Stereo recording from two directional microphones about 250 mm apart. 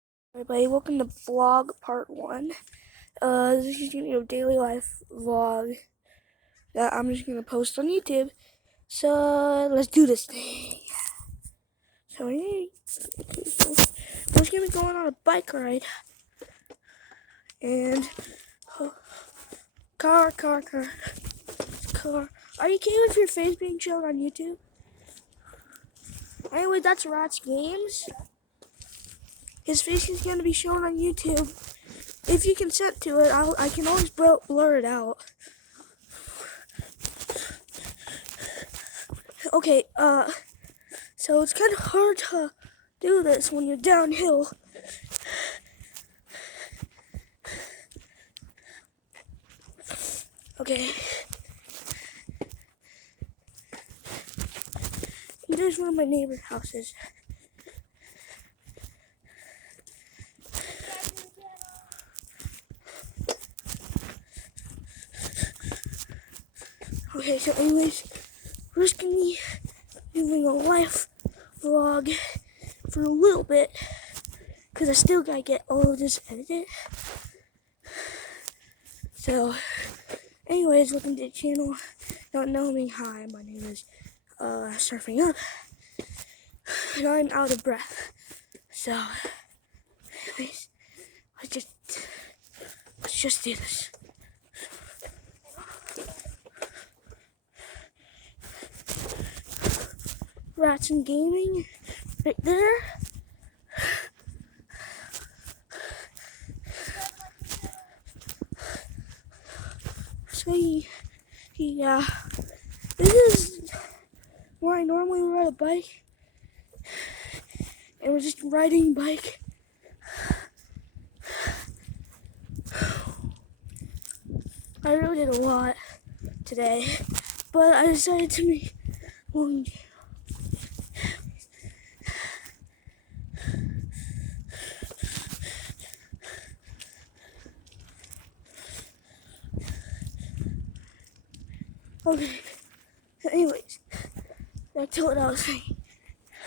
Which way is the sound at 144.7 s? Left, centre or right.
Left.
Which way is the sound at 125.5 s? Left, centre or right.
Left.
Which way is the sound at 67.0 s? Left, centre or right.
Left.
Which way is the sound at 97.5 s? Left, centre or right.
Left.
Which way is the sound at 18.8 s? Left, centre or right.
Left.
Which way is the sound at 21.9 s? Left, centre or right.
Left.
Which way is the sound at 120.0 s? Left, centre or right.
Left.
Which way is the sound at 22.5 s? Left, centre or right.
Left.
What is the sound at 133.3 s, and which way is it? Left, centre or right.
Snort, left.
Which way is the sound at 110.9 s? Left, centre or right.
Left.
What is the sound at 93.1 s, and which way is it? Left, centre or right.
Speech, left.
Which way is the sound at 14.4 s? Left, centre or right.
Left.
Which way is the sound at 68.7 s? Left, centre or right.
Left.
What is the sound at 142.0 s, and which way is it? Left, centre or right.
Speech, left.